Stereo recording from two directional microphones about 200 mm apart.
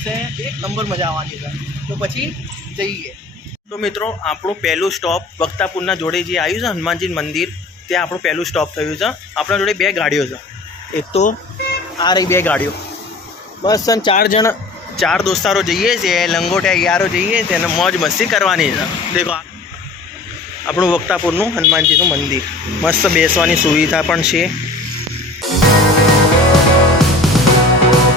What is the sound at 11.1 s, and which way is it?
Speech, 35° left (ahead or behind).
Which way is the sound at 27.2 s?
Centre (ahead or behind).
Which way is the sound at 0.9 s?
25° right (ahead or behind).